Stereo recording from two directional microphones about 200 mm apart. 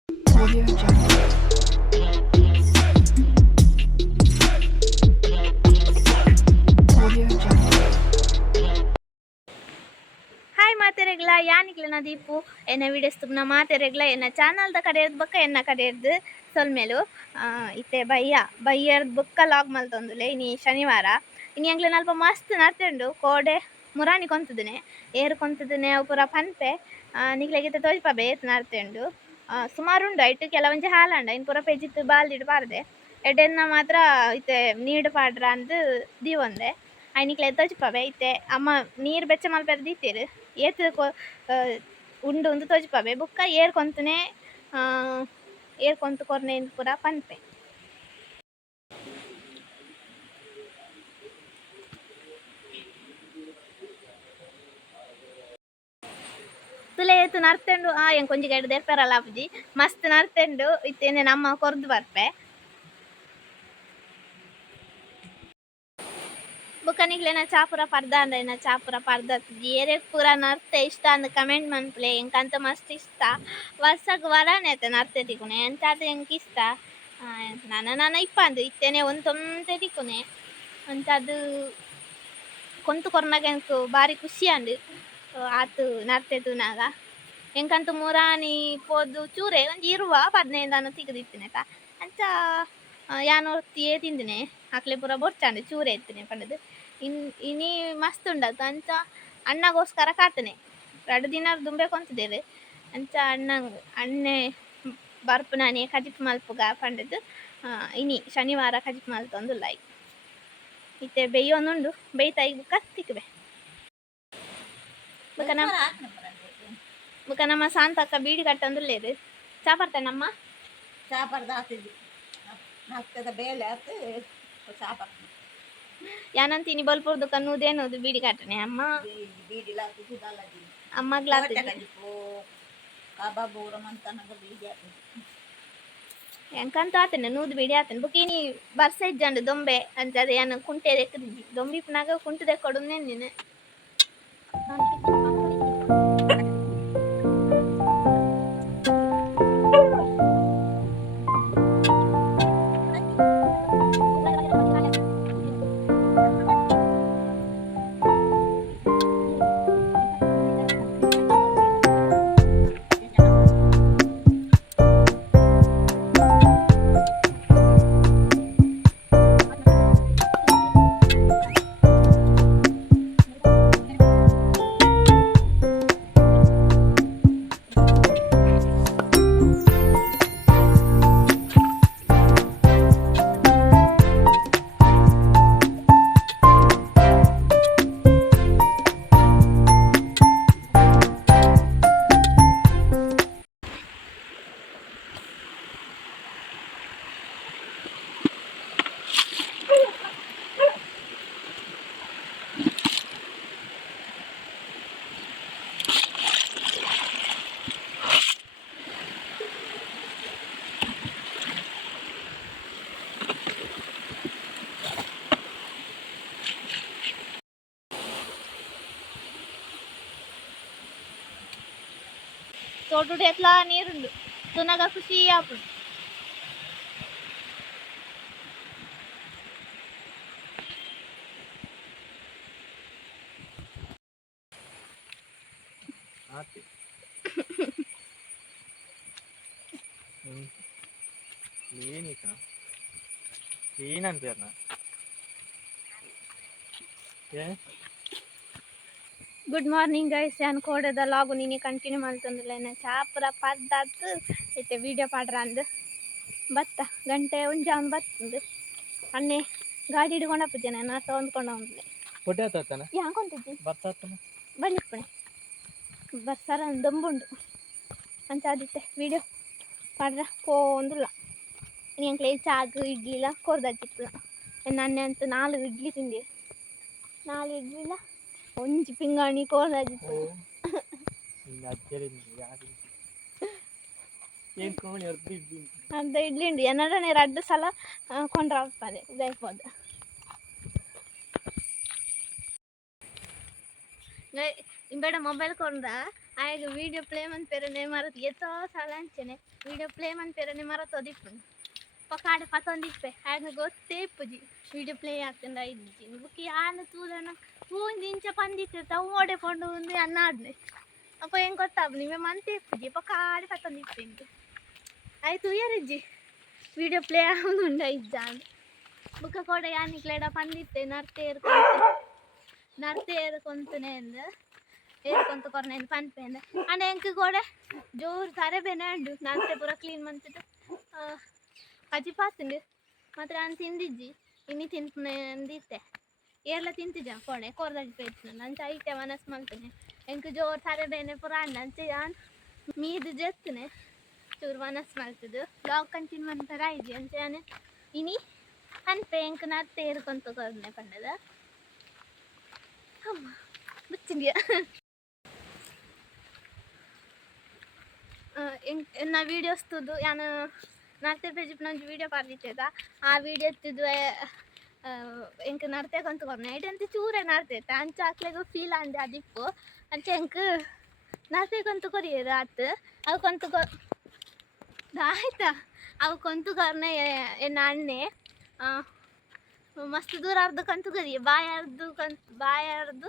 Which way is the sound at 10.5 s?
5° right (ahead or behind).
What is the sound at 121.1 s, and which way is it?
Speech, 15° right (ahead or behind).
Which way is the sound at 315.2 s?
10° right (ahead or behind).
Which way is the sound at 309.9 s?
20° right (ahead or behind).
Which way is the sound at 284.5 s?
30° right (ahead or behind).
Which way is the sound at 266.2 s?
5° right (ahead or behind).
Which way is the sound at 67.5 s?
5° left (ahead or behind).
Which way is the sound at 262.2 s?
30° right (ahead or behind).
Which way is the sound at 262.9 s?
10° right (ahead or behind).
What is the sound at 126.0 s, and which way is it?
Speech, 10° left (ahead or behind).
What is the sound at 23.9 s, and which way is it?
A woman's voice, centre (ahead or behind).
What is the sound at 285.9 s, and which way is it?
Speech, centre (ahead or behind).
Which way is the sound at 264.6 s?
5° right (ahead or behind).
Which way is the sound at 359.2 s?
5° right (ahead or behind).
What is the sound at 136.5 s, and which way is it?
Speech, 5° left (ahead or behind).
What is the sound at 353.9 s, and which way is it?
A woman's voice, 10° right (ahead or behind).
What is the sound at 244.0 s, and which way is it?
Speech, 5° right (ahead or behind).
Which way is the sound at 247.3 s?
50° right (ahead or behind).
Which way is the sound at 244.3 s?
5° left (ahead or behind).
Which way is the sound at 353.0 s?
Centre (ahead or behind).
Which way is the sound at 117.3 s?
5° left (ahead or behind).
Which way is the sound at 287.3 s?
Centre (ahead or behind).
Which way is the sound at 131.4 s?
15° right (ahead or behind).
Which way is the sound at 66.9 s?
5° left (ahead or behind).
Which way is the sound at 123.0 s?
15° right (ahead or behind).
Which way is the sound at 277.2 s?
Centre (ahead or behind).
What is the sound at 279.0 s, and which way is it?
Speech, centre (ahead or behind).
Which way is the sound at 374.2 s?
5° right (ahead or behind).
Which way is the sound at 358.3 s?
Centre (ahead or behind).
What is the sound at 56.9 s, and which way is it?
A woman's voice, 5° left (ahead or behind).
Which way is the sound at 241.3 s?
20° left (ahead or behind).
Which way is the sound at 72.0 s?
Centre (ahead or behind).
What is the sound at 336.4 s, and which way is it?
A woman's voice, centre (ahead or behind).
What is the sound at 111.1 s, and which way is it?
A woman's voice, centre (ahead or behind).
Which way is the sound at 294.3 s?
5° right (ahead or behind).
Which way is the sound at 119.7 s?
5° left (ahead or behind).